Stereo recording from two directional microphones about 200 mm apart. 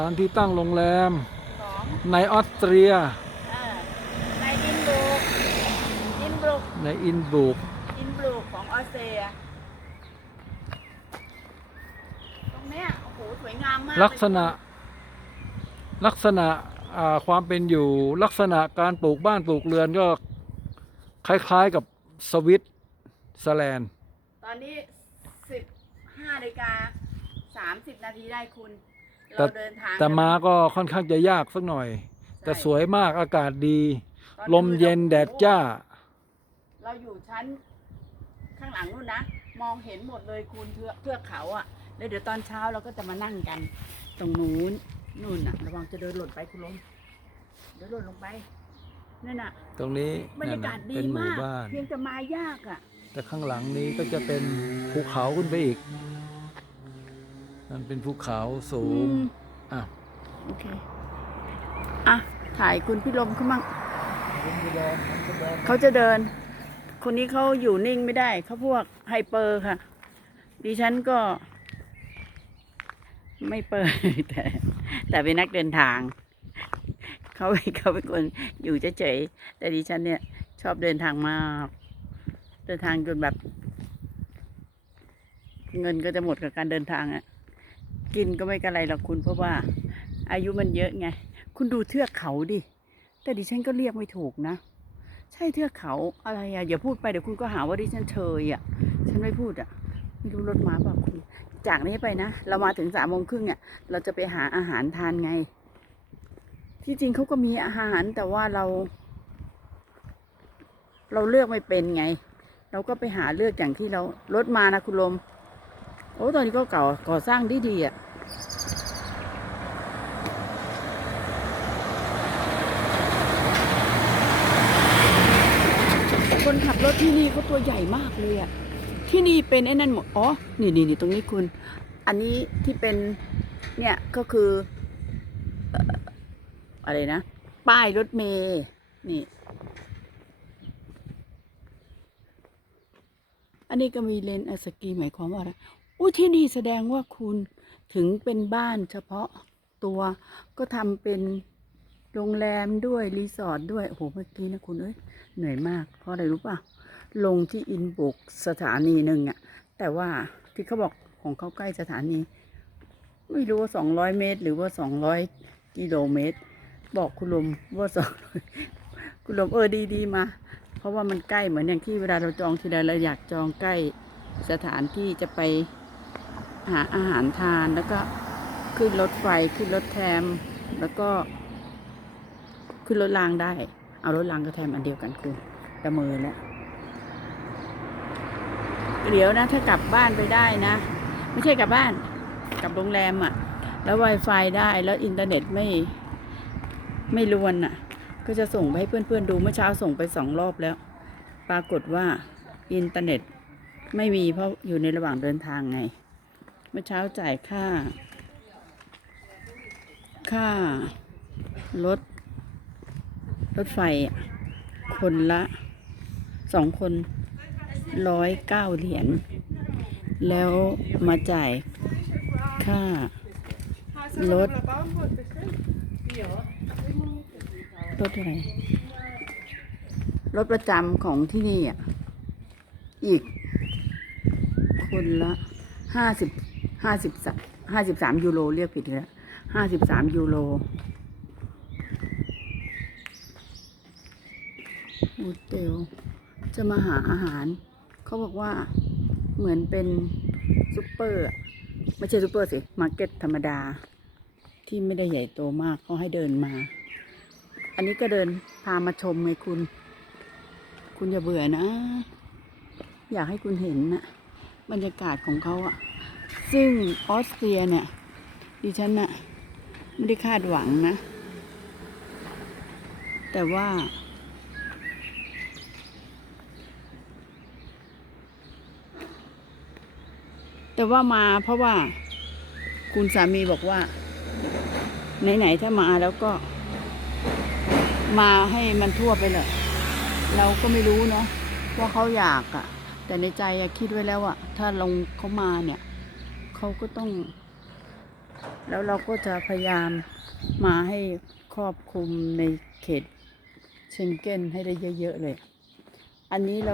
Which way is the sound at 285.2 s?
30° left (ahead or behind).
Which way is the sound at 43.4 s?
35° left (ahead or behind).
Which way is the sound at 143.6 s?
25° left (ahead or behind).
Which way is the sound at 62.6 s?
20° left (ahead or behind).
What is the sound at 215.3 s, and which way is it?
Speech, 30° left (ahead or behind).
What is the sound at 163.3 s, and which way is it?
A woman's voice, 10° left (ahead or behind).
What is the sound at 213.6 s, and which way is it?
Speech, 25° left (ahead or behind).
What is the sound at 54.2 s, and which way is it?
Speech, 50° left (ahead or behind).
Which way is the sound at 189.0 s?
25° left (ahead or behind).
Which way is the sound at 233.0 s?
15° left (ahead or behind).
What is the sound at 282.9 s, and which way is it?
Speech, 50° left (ahead or behind).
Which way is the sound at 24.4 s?
10° right (ahead or behind).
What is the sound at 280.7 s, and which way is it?
Speech, 30° left (ahead or behind).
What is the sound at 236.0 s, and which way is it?
A woman's voice, 15° left (ahead or behind).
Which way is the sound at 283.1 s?
45° left (ahead or behind).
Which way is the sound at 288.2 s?
30° left (ahead or behind).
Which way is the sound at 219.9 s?
35° left (ahead or behind).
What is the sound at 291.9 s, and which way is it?
Speech, 20° left (ahead or behind).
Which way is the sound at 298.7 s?
5° left (ahead or behind).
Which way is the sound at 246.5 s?
20° left (ahead or behind).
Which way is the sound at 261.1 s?
30° left (ahead or behind).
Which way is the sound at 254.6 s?
25° left (ahead or behind).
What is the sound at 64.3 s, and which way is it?
Speech, 35° left (ahead or behind).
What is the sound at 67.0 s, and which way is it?
Speech, 10° left (ahead or behind).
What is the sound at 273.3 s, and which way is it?
Speech, 30° left (ahead or behind).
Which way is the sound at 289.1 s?
45° left (ahead or behind).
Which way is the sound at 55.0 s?
5° left (ahead or behind).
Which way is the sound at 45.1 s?
10° left (ahead or behind).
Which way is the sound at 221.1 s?
30° left (ahead or behind).